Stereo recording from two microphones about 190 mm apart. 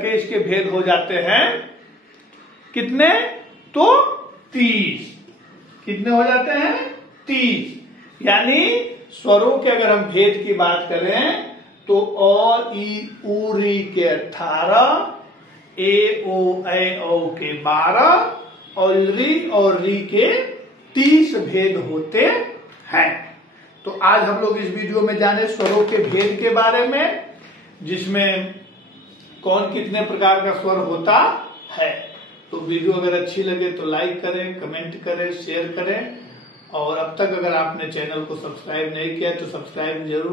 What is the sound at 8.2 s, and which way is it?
Speech, 10° left (ahead or behind).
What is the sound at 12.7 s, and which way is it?
Speech, 25° left (ahead or behind).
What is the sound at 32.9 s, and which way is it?
A man's voice, 25° left (ahead or behind).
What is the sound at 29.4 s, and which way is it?
A man's voice, 25° left (ahead or behind).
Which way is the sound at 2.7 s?
10° left (ahead or behind).